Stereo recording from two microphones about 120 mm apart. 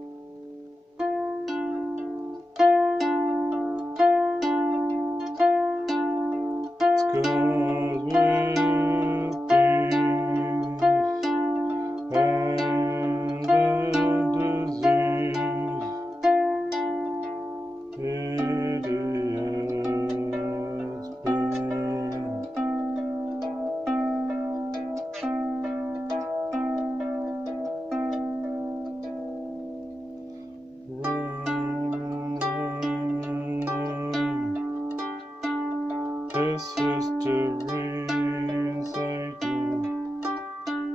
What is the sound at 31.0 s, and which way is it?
Music, 10° right (ahead or behind).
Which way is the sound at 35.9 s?
15° right (ahead or behind).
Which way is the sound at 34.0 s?
5° right (ahead or behind).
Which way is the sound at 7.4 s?
20° right (ahead or behind).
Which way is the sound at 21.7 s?
25° right (ahead or behind).